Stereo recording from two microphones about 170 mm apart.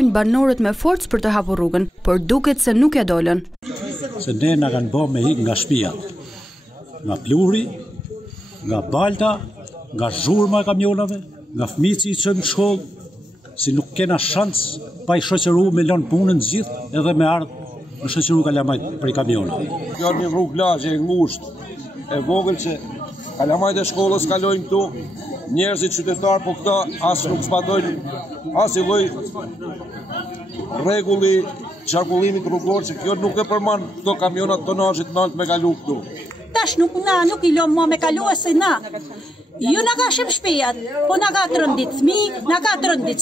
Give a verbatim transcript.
banorët me forcë për të hapur rrugën, por duket se nuk e dolën. Se ne na kanë bërë me hik nga shtëpia, nga pluri, nga balta, nga zhurma e kamionave, nga fëmijët që i çojmë në shkollë, si nuk kena shans pa i shoqëru me lënë punën gjithë edhe me ardhë në shoqëru kalamajt për i kamionave. Kjo është një rrugë lagje e ngushtë, e vogël që kalamajt e shkollës kalojnë këtu, njerëzit qytetarë, po këta asë nuk zbatojnë asë i lloj rregulli qarkullimit rrugor, që kjo nuk e përman këto kamionat tonazhit nalt me kalu këtu. Tash nuk na nuk i lëm më me kalu se na. Ju na ka shem shpejat, po na ka trëndit fëmijë, na ka trëndit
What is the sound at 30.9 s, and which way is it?
A man's voice, 35° left (ahead or behind).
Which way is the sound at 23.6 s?
35° left (ahead or behind).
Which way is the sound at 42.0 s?
25° left (ahead or behind).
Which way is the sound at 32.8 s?
40° left (ahead or behind).